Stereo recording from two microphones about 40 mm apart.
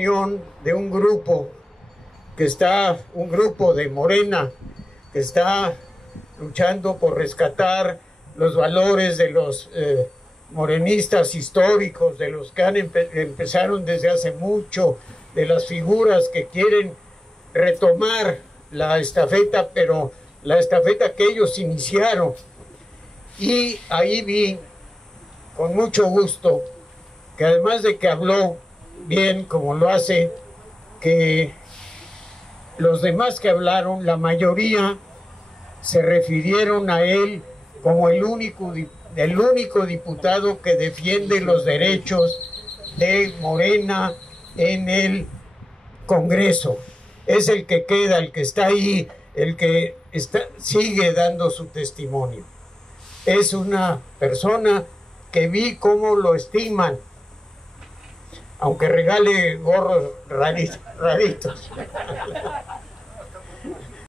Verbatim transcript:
De un grupo que está, un grupo de Morena, que está luchando por rescatar los valores de los eh, morenistas históricos, de los que han empe empezaron desde hace mucho, de las figuras que quieren retomar la estafeta, pero la estafeta que ellos iniciaron. Y ahí vi con mucho gusto que además de que habló bien como lo hace, que los demás que hablaron, la mayoría se refirieron a él como el único, el único diputado que defiende los derechos de Morena en el Congreso. Es el que queda, el que está ahí, el que está, sigue dando su testimonio. Es una persona que vi cómo lo estiman, aunque regale gorros raritos. raritos.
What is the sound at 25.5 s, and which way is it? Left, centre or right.
Speech, left.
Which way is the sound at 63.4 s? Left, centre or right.
Centre.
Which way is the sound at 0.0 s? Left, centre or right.
Left.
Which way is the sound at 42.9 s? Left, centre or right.
Left.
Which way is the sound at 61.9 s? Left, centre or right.
Centre.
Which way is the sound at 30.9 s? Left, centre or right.
Left.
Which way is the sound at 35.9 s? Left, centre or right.
Left.